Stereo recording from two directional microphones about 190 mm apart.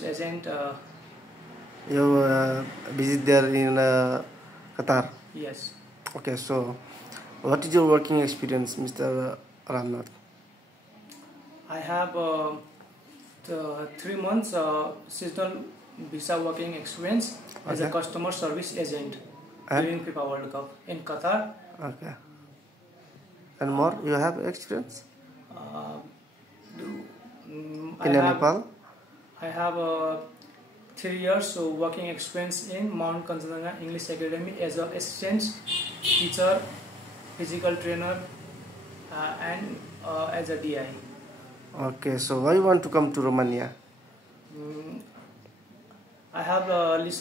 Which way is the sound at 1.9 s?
15° right (ahead or behind).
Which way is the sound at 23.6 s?
15° right (ahead or behind).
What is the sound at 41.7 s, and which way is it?
Speech, 15° right (ahead or behind).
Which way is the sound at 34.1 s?
10° right (ahead or behind).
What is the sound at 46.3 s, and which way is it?
Speech, 10° right (ahead or behind).